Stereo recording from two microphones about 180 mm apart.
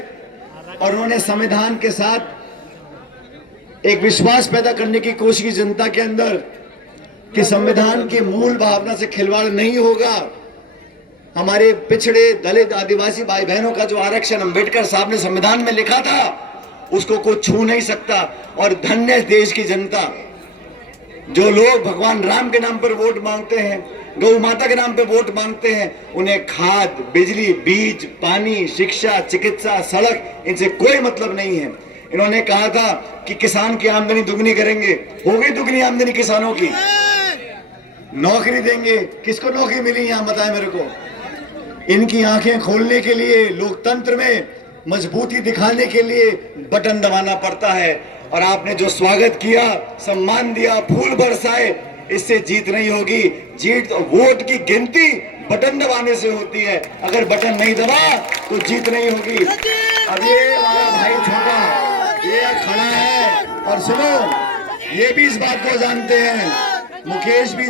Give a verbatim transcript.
और उन्होंने संविधान के साथ एक विश्वास पैदा करने की कोशिश की जनता के अंदर कि संविधान की मूल भावना से खिलवाड़ नहीं होगा। हमारे पिछड़े दलित आदिवासी भाई बहनों का जो आरक्षण अंबेडकर साहब ने संविधान में लिखा था उसको कोई छू नहीं सकता। और धन्य देश की जनता, जो लोग भगवान राम के नाम पर वोट मांगते हैं, गौ माता के नाम पर वोट मांगते हैं, उन्हें खाद, बिजली, बीज, पानी, शिक्षा, चिकित्सा, सड़क, इनसे कोई मतलब नहीं है। इन्होंने कहा था कि किसान की आमदनी दुगनी करेंगे, हो गई दुगनी आमदनी किसानों की। नौकरी देंगे, किसको नौकरी मिली यहां बताएं मेरे को। इनकी आंखें खोलने के लिए, लोकतंत्र में मजबूती दिखाने के लिए बटन दबाना पड़ता है। और आपने जो स्वागत किया, सम्मान दिया, फूल बरसाए, इससे जीत नहीं होगी। जीत वोट की गिनती बटन दबाने से होती है। अगर बटन नहीं दबा तो जीत नहीं होगी। अब ये हमारा भाई छोटा ये खड़ा है, और सुनो, ये भी इस बात को जानते हैं, मुकेश भी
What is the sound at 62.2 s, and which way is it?
A man's voice, 55° left (ahead or behind).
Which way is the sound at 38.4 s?
50° left (ahead or behind).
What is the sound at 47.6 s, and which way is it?
A man's voice, 75° left (ahead or behind).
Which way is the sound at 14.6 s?
80° left.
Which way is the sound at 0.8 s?
45° left (ahead or behind).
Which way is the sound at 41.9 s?
45° left (ahead or behind).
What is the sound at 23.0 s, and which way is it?
A man's voice, 75° left (ahead or behind).